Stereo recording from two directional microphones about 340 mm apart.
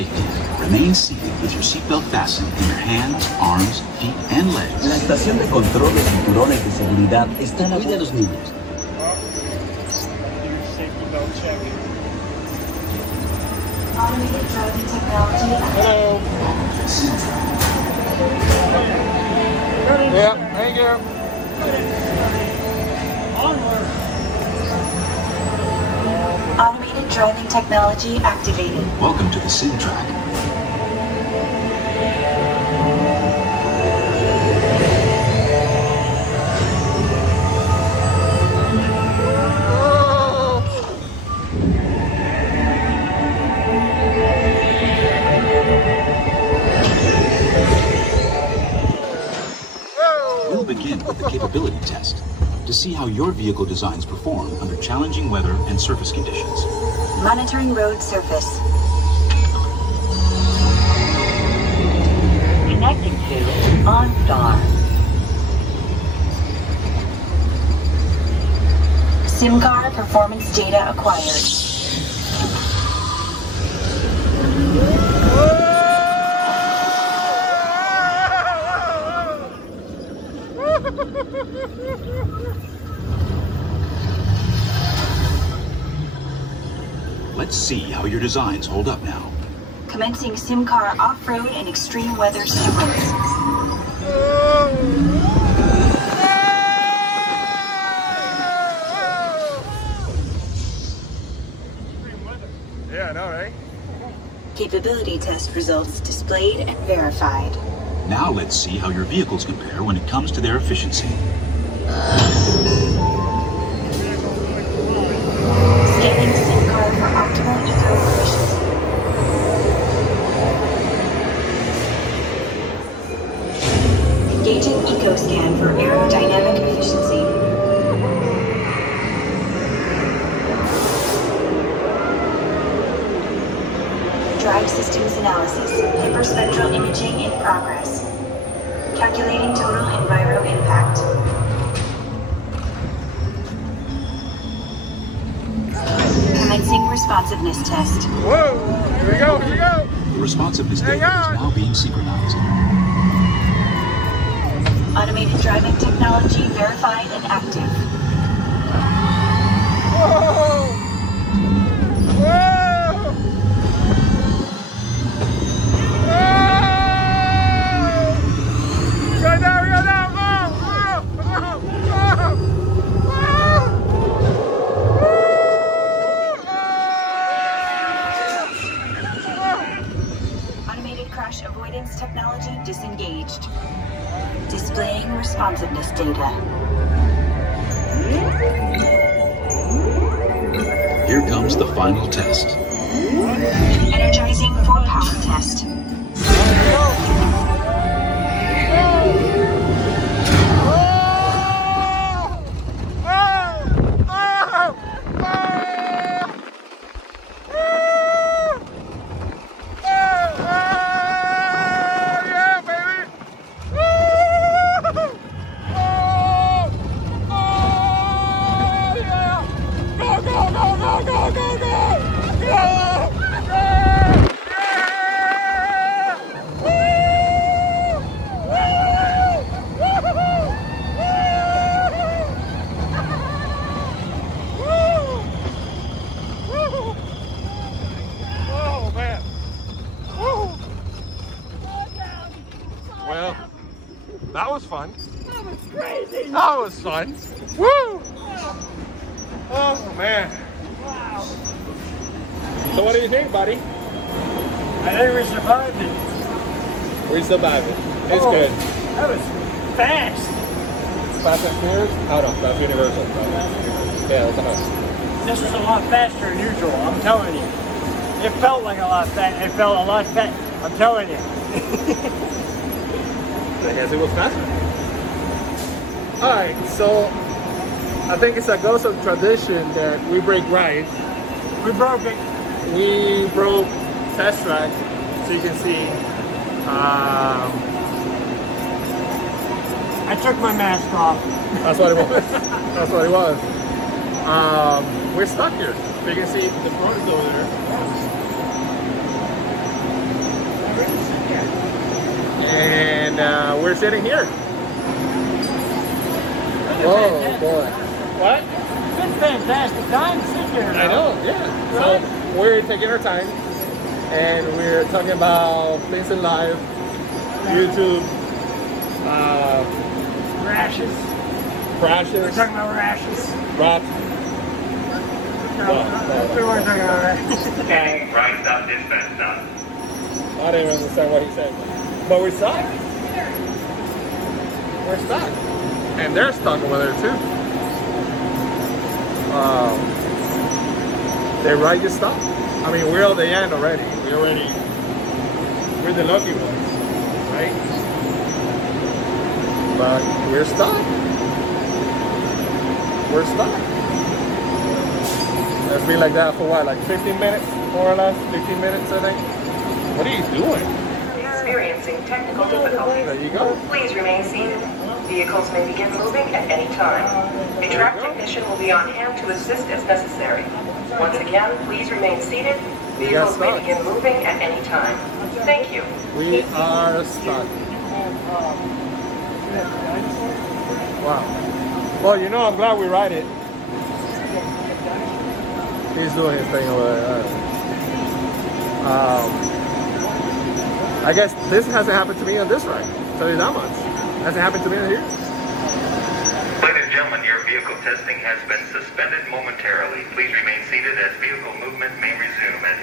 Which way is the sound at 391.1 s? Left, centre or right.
Centre.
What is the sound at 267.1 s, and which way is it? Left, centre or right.
Speech, centre.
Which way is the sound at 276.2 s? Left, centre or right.
Centre.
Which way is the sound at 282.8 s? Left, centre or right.
Centre.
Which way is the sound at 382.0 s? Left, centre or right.
Centre.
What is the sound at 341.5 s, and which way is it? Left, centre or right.
Speech, centre.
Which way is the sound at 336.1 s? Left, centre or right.
Centre.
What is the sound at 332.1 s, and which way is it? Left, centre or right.
Speech, centre.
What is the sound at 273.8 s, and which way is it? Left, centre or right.
Speech, centre.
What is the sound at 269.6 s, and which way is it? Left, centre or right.
Speech, centre.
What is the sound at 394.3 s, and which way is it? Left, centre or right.
Speech, centre.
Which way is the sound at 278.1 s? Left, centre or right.
Centre.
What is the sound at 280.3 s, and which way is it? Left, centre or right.
Speech, right.